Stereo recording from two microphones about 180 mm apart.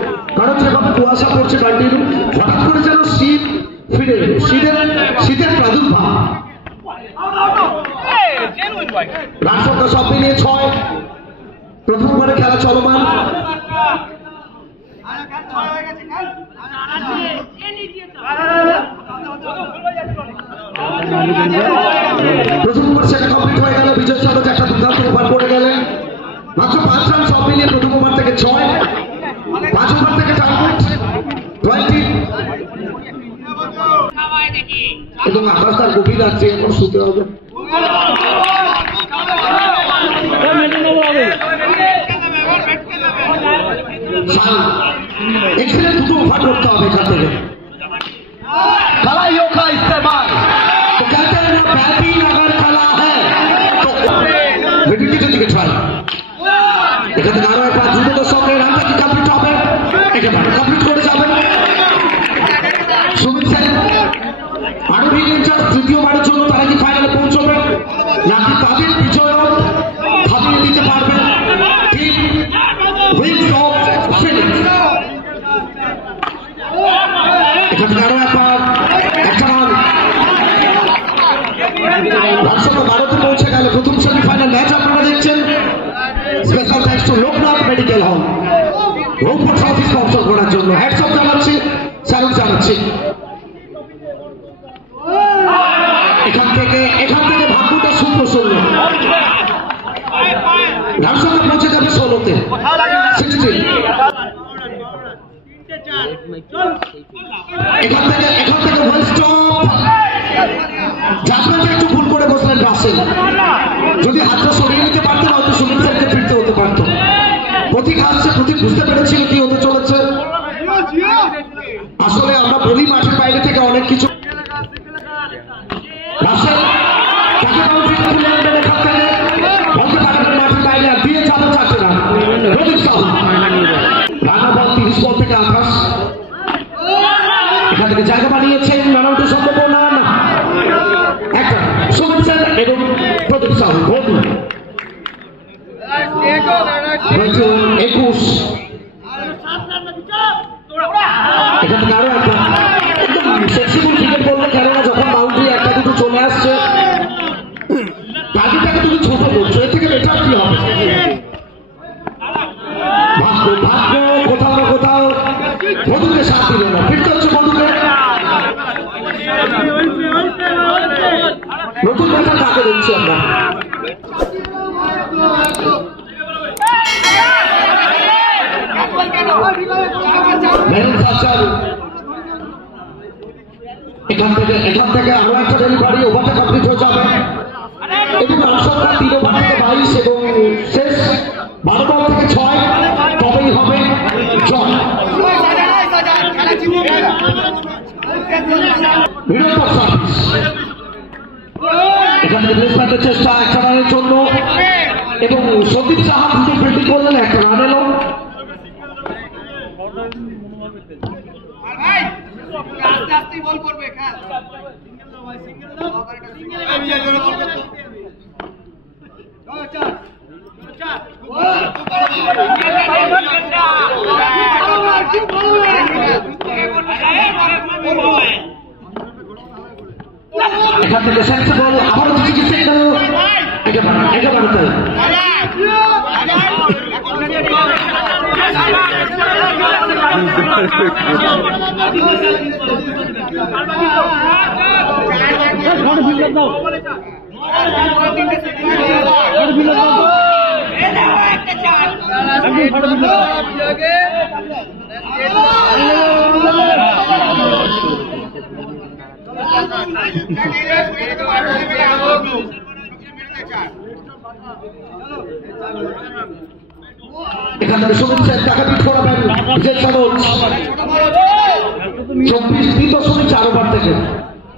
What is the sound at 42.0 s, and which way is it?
Chatter, 50° right (ahead or behind).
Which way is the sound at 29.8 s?
65° left (ahead or behind).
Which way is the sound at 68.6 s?
50° left (ahead or behind).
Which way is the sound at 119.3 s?
50° left (ahead or behind).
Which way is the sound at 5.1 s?
60° left (ahead or behind).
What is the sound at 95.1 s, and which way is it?
Goat, 50° right (ahead or behind).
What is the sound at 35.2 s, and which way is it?
A man's voice, 55° left (ahead or behind).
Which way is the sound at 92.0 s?
50° left (ahead or behind).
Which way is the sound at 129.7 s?
50° left (ahead or behind).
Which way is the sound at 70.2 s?
50° left (ahead or behind).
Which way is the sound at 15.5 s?
45° right (ahead or behind).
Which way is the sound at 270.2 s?
55° right (ahead or behind).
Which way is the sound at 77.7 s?
50° left (ahead or behind).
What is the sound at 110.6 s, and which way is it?
Chatter, 60° right (ahead or behind).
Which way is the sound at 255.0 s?
55° right (ahead or behind).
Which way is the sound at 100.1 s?
40° right (ahead or behind).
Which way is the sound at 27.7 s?
60° left (ahead or behind).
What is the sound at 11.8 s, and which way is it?
Music, 60° left (ahead or behind).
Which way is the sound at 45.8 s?
50° left (ahead or behind).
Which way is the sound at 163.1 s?
50° left (ahead or behind).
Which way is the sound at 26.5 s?
65° left (ahead or behind).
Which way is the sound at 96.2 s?
50° left (ahead or behind).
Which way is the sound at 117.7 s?
50° left (ahead or behind).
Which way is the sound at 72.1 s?
50° right (ahead or behind).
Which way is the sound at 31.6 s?
65° left (ahead or behind).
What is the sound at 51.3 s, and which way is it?
Music, 55° left (ahead or behind).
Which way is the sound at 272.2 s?
45° left (ahead or behind).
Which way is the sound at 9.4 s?
60° left (ahead or behind).